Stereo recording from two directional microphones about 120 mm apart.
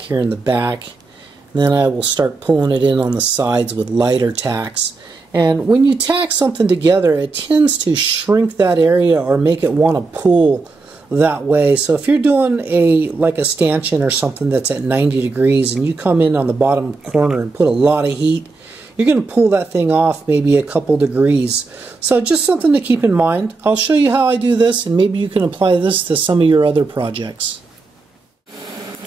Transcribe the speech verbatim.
here in the back. And then I will start pulling it in on the sides with lighter tacks. And when you tack something together, it tends to shrink that area or make it want to pull that way. So if you're doing a like a stanchion or something that's at ninety degrees and you come in on the bottom corner and put a lot of heat, you're going to pull that thing off maybe a couple degrees. So just something to keep in mind. I'll show you how I do this, and maybe you can apply this to some of your other projects.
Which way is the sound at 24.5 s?
40° right (ahead or behind).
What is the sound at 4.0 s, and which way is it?
Speech, 30° right (ahead or behind).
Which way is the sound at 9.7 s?
10° right (ahead or behind).